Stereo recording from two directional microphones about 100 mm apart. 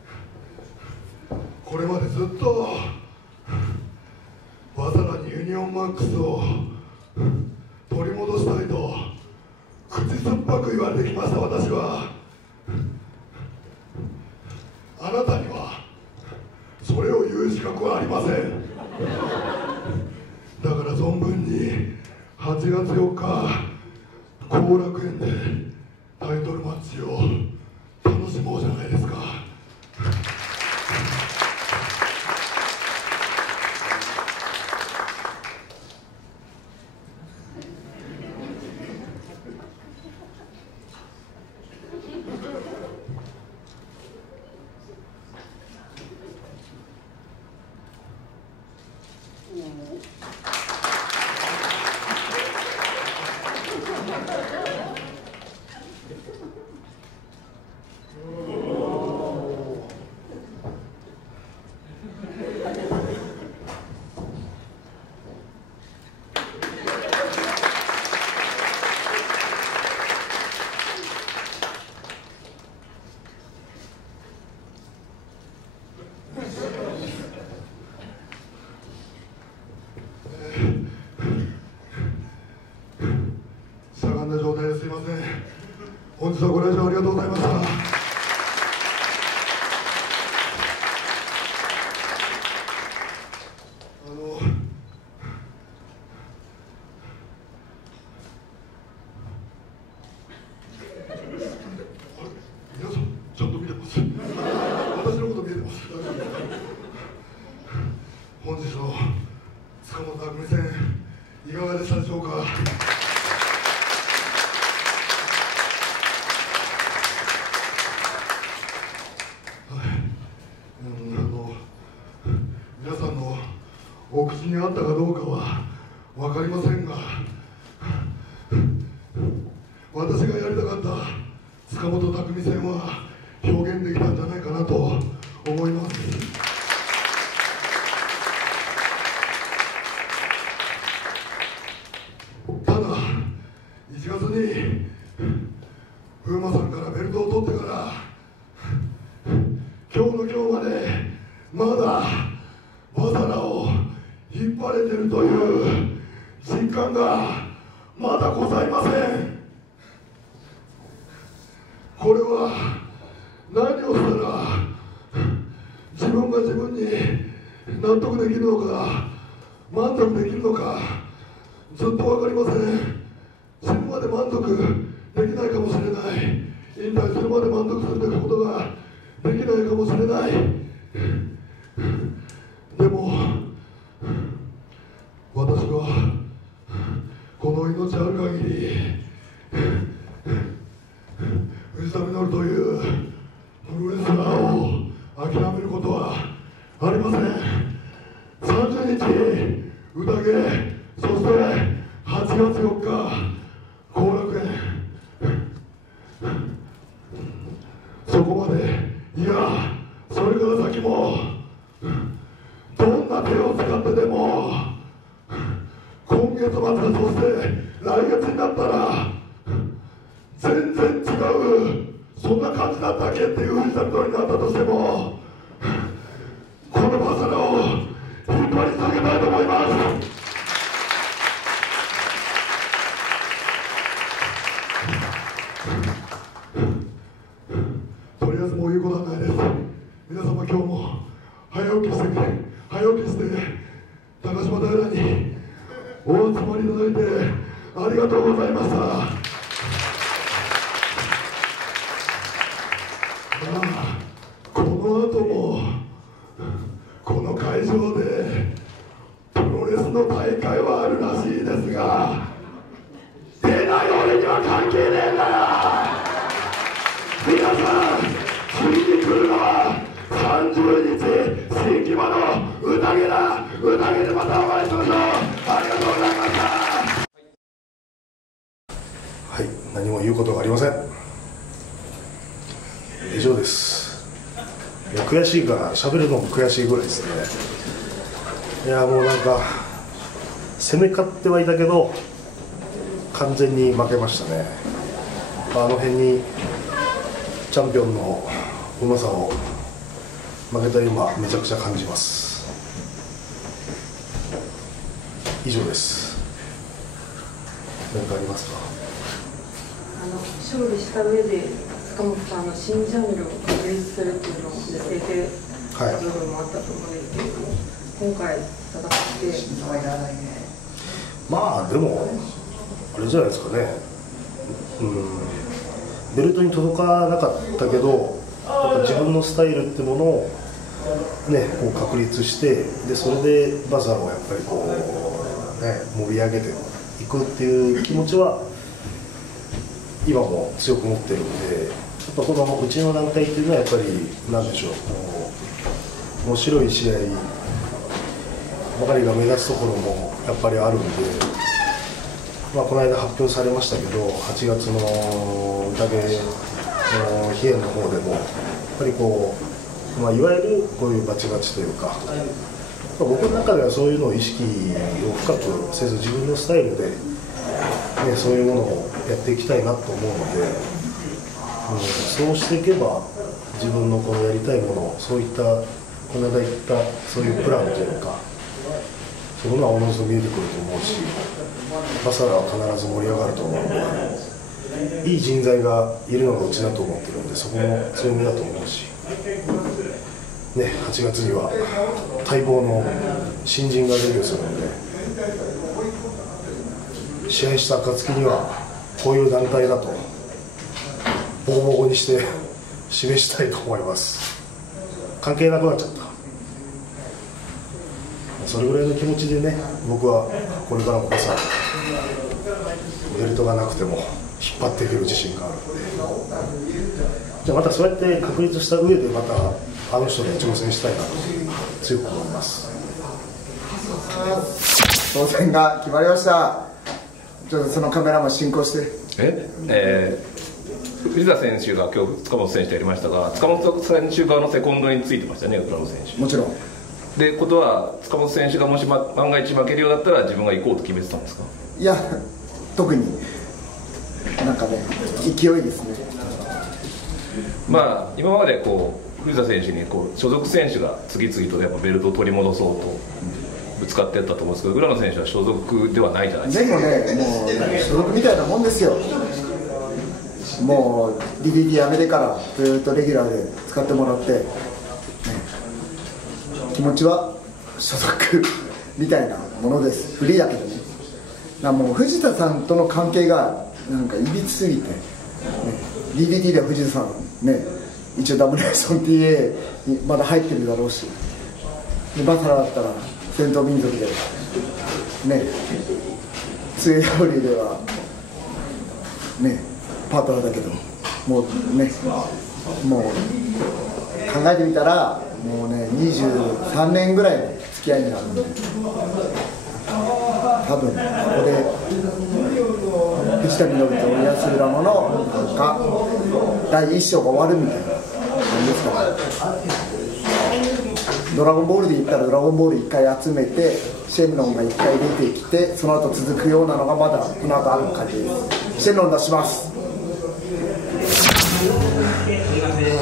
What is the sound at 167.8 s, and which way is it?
A man's voice, 15° left (ahead or behind).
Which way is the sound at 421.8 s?
20° left (ahead or behind).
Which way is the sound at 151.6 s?
20° left (ahead or behind).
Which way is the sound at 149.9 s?
20° left (ahead or behind).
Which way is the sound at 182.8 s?
20° left (ahead or behind).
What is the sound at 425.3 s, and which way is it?
A man's voice, 25° left (ahead or behind).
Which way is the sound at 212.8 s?
20° left (ahead or behind).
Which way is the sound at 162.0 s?
20° left (ahead or behind).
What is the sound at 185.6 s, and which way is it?
A man's voice, 20° left (ahead or behind).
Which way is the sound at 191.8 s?
25° left (ahead or behind).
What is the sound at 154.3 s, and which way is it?
Beatboxing, 20° left (ahead or behind).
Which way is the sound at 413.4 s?
25° left (ahead or behind).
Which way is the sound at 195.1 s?
20° left (ahead or behind).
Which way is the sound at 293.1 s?
25° left (ahead or behind).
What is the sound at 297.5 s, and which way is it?
Speech, 25° left (ahead or behind).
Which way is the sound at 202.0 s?
25° left (ahead or behind).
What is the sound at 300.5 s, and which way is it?
Speech, 25° left (ahead or behind).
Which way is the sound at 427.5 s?
25° left (ahead or behind).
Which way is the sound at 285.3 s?
25° left (ahead or behind).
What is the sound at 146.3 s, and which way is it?
Beatboxing, 20° left (ahead or behind).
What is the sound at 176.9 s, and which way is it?
A man's voice, 20° left (ahead or behind).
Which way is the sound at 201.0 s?
25° left (ahead or behind).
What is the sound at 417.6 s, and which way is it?
A man's voice, 20° left (ahead or behind).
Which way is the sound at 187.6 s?
20° left (ahead or behind).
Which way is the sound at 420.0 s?
25° left (ahead or behind).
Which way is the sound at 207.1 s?
25° left (ahead or behind).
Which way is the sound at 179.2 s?
25° left (ahead or behind).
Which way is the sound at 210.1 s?
20° left (ahead or behind).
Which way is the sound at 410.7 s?
20° left (ahead or behind).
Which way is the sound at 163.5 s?
15° left (ahead or behind).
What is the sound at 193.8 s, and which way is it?
Roar, 20° left (ahead or behind).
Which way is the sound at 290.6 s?
25° left (ahead or behind).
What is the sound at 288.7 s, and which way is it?
Speech, 25° left (ahead or behind).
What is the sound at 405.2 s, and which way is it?
A man's voice, 20° left (ahead or behind).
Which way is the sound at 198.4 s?
20° left (ahead or behind).